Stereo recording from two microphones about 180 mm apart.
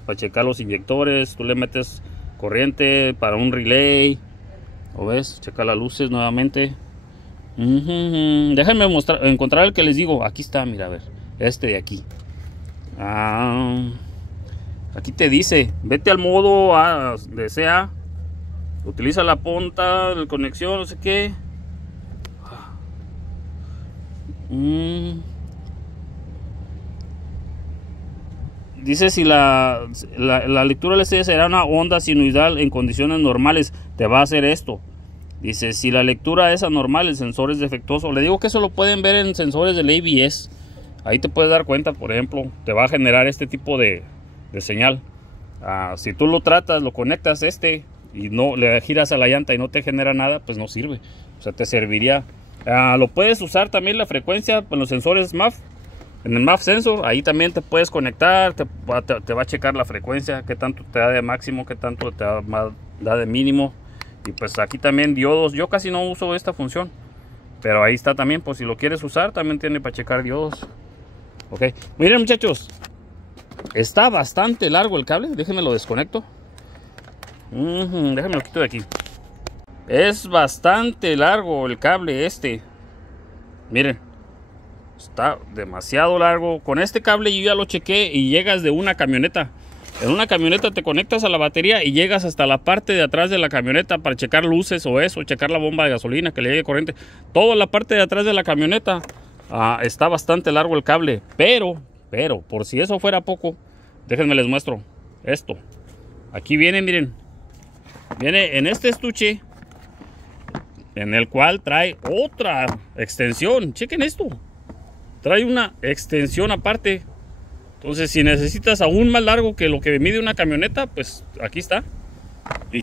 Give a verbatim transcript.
para checar los inyectores. Tú le metes corriente para un relay. ¿O ves? Checa las luces nuevamente. Uh-huh. Déjenme mostrar, encontrar el que les digo. Aquí está, mira, a ver. Este de aquí. Ah, aquí te dice, vete al modo A, de C A. Utiliza la punta de conexión, no sé qué. Mm. Dice si la, la, la lectura L C D será una onda sinusoidal en condiciones normales, te va a hacer esto. Dice si la lectura es anormal, el sensor es defectuoso. Le digo que eso lo pueden ver en sensores del A B S. Ahí te puedes dar cuenta, por ejemplo, te va a generar este tipo de, de señal. Ah, si tú lo tratas, lo conectas este y no le giras a la llanta y no te genera nada, pues no sirve. O sea, te serviría. Ah, lo puedes usar también la frecuencia en los sensores M A F. En el M A F sensor, ahí también te puedes conectar, te, te, te va a checar la frecuencia, qué tanto te da de máximo, qué tanto te da, da de mínimo. Y pues aquí también diodos. Yo casi no uso esta función, pero ahí está también, pues si lo quieres usar, también tiene para checar diodos. Ok, miren muchachos, está bastante largo el cable. Déjenme lo desconecto. Uh-huh, déjenme lo quito de aquí. Es bastante largo el cable este. Miren, está demasiado largo. Con este cable yo ya lo chequé y llegas de una camioneta. En una camioneta te conectas a la batería y llegas hasta la parte de atrás de la camioneta para checar luces o eso, checar la bomba de gasolina, que le llegue corriente. Toda la parte de atrás de la camioneta uh, está bastante largo el cable. Pero, pero, por si eso fuera poco, déjenme les muestro esto. Aquí viene, miren. Viene en este estuche, en el cual trae otra extensión. Chequen esto. Trae una extensión aparte. Entonces, si necesitas aún más largo que lo que mide una camioneta, pues aquí está. Y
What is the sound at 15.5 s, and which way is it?
Speech, 20° left (ahead or behind).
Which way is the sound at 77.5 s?
15° left (ahead or behind).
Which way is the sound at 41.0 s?
25° left (ahead or behind).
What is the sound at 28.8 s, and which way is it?
Speech, 20° left (ahead or behind).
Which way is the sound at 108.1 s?
Centre (ahead or behind).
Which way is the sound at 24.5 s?
20° left (ahead or behind).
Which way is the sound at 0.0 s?
15° left (ahead or behind).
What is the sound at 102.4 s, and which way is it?
Speech, 20° left (ahead or behind).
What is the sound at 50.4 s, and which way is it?
Speech, 30° left (ahead or behind).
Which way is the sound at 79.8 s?
Centre (ahead or behind).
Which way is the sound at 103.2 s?
20° left (ahead or behind).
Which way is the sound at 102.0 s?
15° left (ahead or behind).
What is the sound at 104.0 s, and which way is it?
Speech, 5° left (ahead or behind).